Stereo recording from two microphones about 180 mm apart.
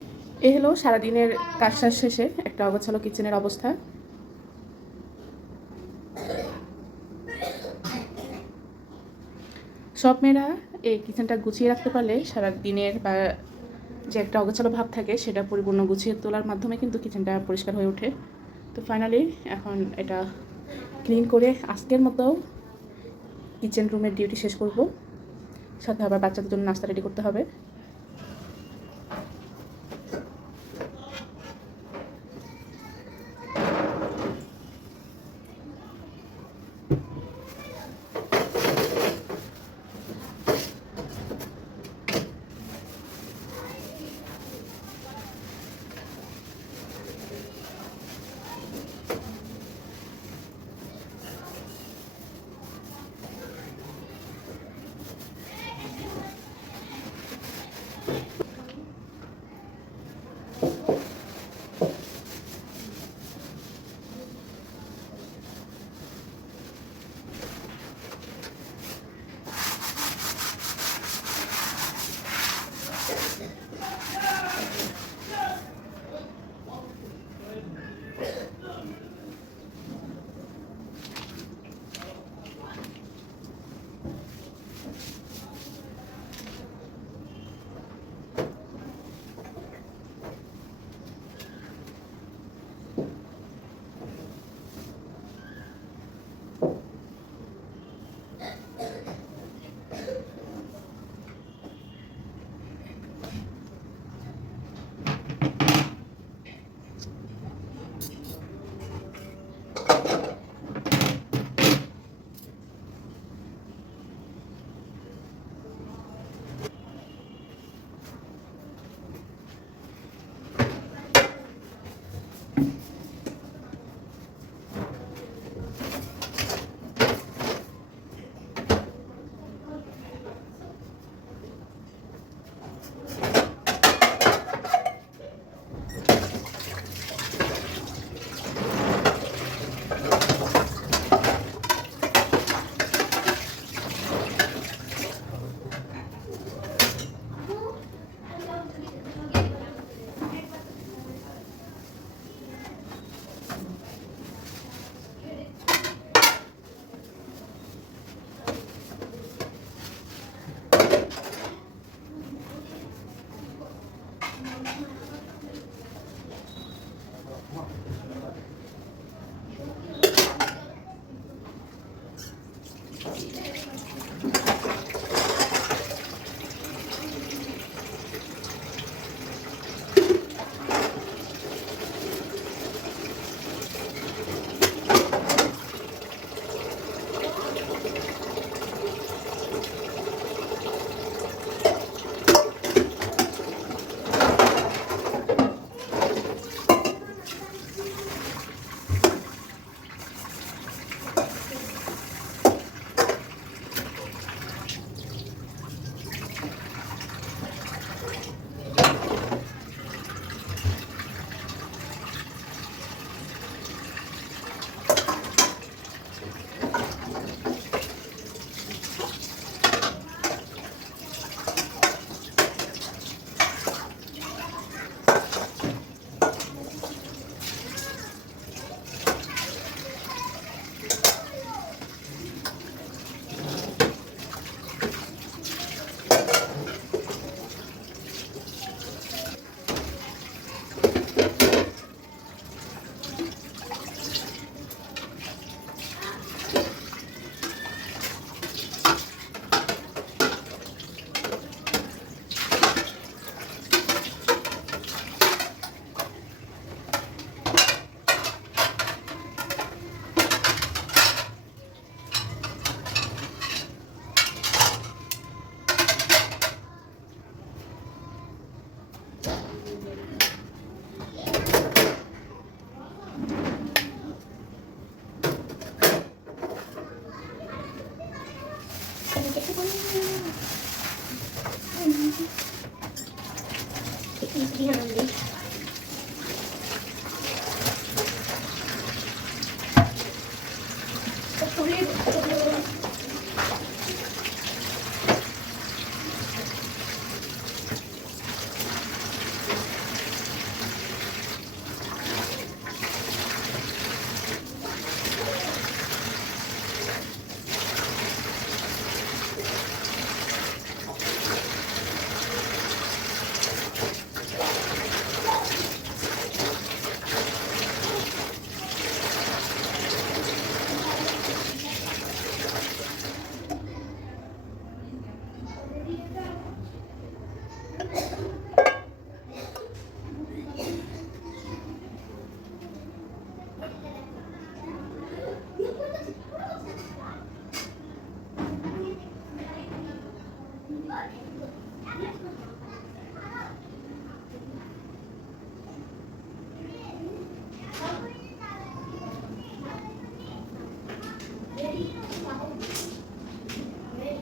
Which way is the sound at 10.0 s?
5° left (ahead or behind).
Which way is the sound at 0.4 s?
15° left (ahead or behind).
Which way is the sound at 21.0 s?
20° left (ahead or behind).